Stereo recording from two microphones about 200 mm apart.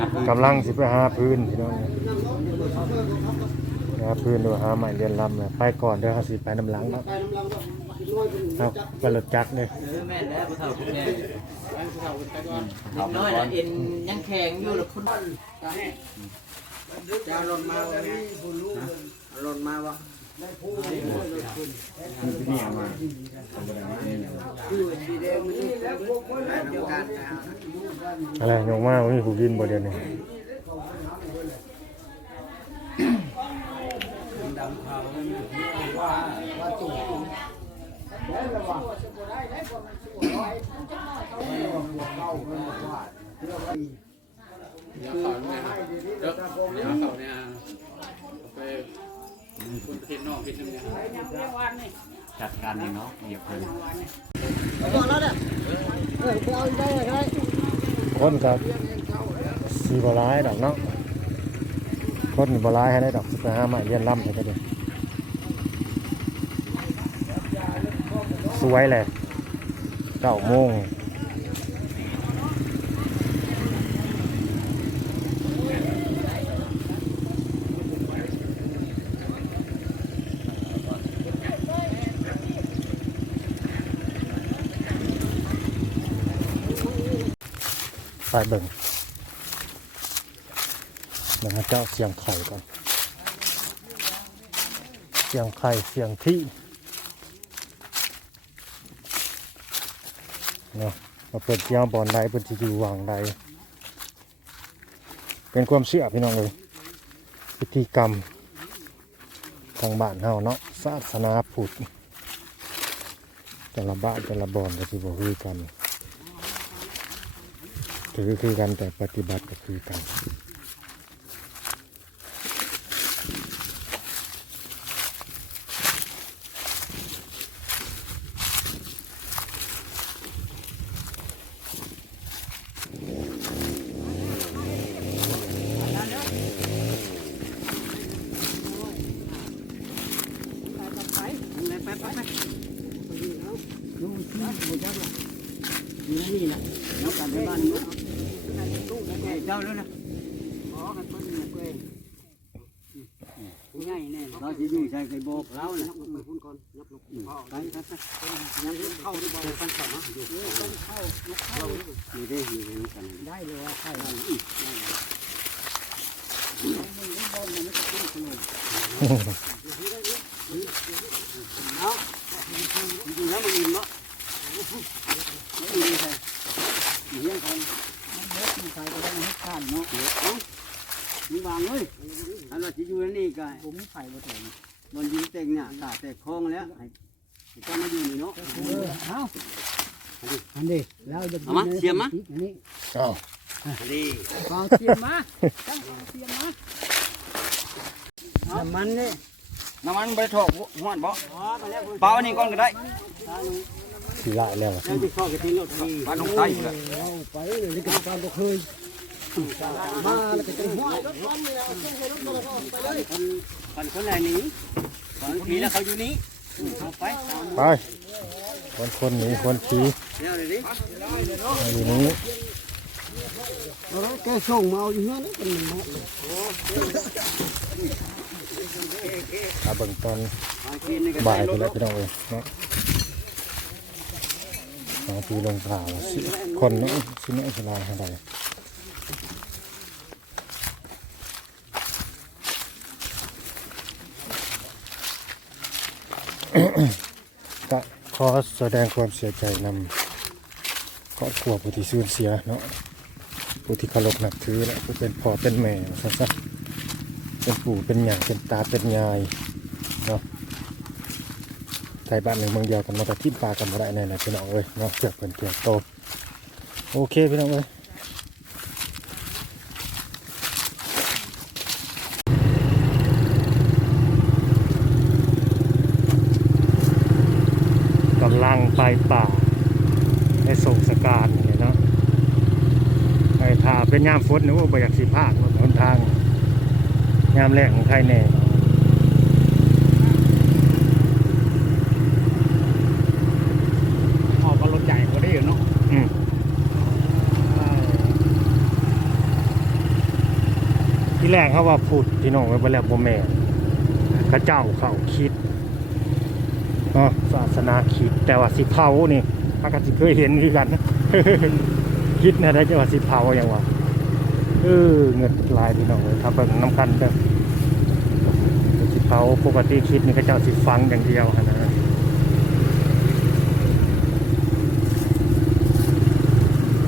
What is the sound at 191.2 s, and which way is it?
Speech, 5° right (ahead or behind).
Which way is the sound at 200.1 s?
25° right (ahead or behind).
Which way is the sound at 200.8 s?
5° right (ahead or behind).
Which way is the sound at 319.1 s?
30° right (ahead or behind).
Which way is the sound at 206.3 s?
10° left (ahead or behind).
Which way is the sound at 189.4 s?
Centre (ahead or behind).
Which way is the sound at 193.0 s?
25° right (ahead or behind).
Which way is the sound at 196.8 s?
5° left (ahead or behind).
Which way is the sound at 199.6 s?
15° right (ahead or behind).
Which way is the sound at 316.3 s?
20° right (ahead or behind).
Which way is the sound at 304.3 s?
30° right (ahead or behind).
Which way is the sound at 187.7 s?
Centre (ahead or behind).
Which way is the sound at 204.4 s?
30° right (ahead or behind).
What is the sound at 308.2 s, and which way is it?
Speech, 30° right (ahead or behind).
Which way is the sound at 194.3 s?
30° right (ahead or behind).